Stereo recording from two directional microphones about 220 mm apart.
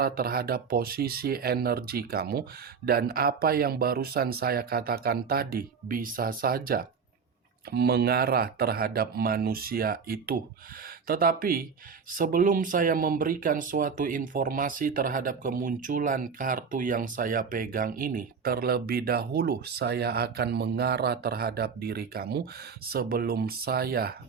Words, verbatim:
terhadap posisi energi kamu, dan apa yang barusan saya katakan tadi bisa saja mengarah terhadap manusia itu. Tetapi sebelum saya memberikan suatu informasi terhadap kemunculan kartu yang saya pegang ini, terlebih dahulu saya akan mengarah terhadap diri kamu sebelum saya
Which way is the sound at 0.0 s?
40° right (ahead or behind).